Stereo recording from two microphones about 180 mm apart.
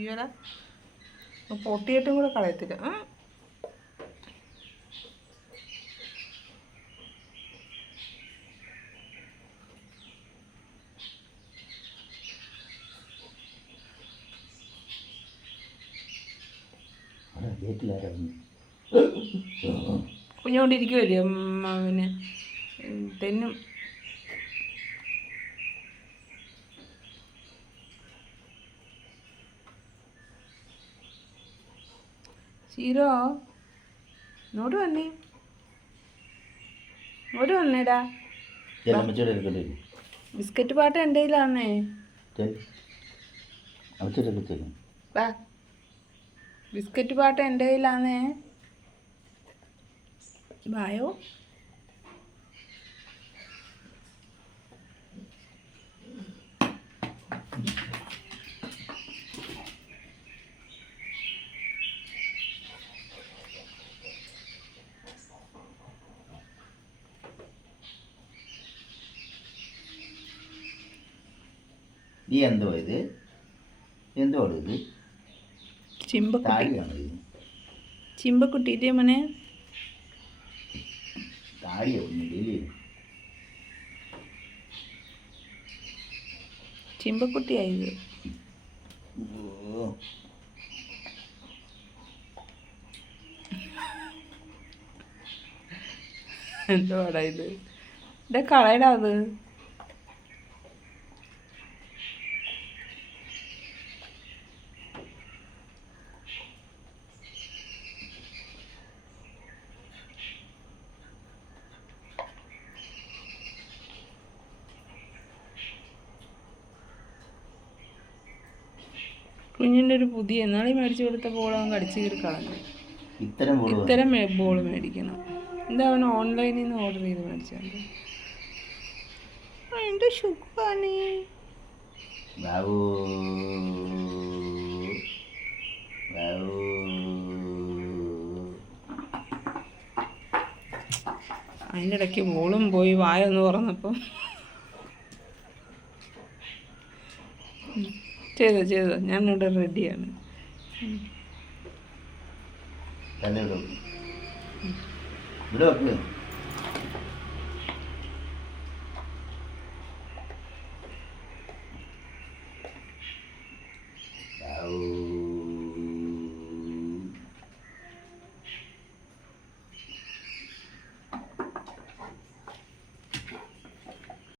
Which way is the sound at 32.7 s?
Centre (ahead or behind).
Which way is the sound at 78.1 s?
5° right (ahead or behind).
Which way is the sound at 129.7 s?
5° right (ahead or behind).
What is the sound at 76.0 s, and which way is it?
Speech, 5° right (ahead or behind).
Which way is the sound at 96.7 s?
5° left (ahead or behind).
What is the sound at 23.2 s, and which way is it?
A woman's voice, 5° left (ahead or behind).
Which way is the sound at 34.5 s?
5° right (ahead or behind).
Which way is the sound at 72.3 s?
35° left (ahead or behind).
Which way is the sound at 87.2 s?
5° right (ahead or behind).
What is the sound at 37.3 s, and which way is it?
A woman's voice, centre (ahead or behind).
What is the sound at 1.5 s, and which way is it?
Speech, 25° right (ahead or behind).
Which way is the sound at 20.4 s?
Centre (ahead or behind).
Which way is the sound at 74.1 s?
30° left (ahead or behind).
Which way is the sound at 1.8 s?
5° right (ahead or behind).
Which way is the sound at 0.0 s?
5° right (ahead or behind).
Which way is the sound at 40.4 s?
Centre (ahead or behind).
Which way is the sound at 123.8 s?
5° left (ahead or behind).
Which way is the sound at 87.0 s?
5° left (ahead or behind).